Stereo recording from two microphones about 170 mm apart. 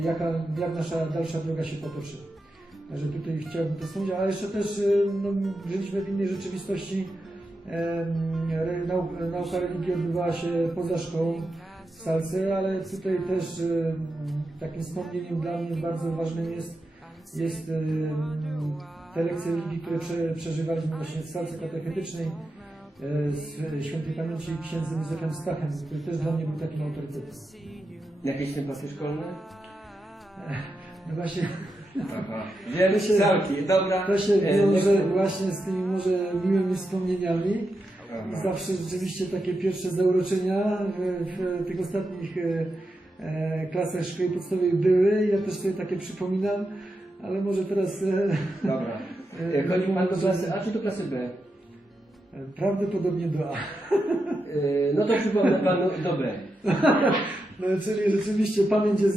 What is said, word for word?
jaka, jak nasza dalsza droga się potoczy. Także tutaj chciałbym to wspomnieć, ale jeszcze też no, żyliśmy w innej rzeczywistości. Nauka religii odbywała się poza szkołą w Salce, ale tutaj też takim wspomnieniem dla mnie bardzo ważnym jest, jest te lekcje religii, które prze, przeżywaliśmy właśnie w Salce katechetycznej z świętej pamięci księdzem Józefem Stachem, który też dla mnie był takim autorytetem. Jakieś sympatie szkolne? No właśnie. Aha. Wiem, się, całki, dobra. To się wiąże e, właśnie z tymi może miłymi wspomnieniami. Aha. Zawsze rzeczywiście takie pierwsze zauroczenia w, w tych ostatnich e, klasach szkoły podstawowej były. Ja też sobie takie przypominam, ale może teraz... E, dobra. E, Chodzi Pan do klasy A czy do klasy B? Prawdopodobnie do A. E, no to przypomnę Panu do B. No, czyli rzeczywiście pamięć jest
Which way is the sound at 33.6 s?
20° left (ahead or behind).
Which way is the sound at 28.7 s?
Centre (ahead or behind).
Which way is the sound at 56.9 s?
10° right (ahead or behind).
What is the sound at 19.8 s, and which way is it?
A woman's voice, centre (ahead or behind).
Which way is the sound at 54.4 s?
15° left (ahead or behind).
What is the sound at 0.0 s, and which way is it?
Mantra, centre (ahead or behind).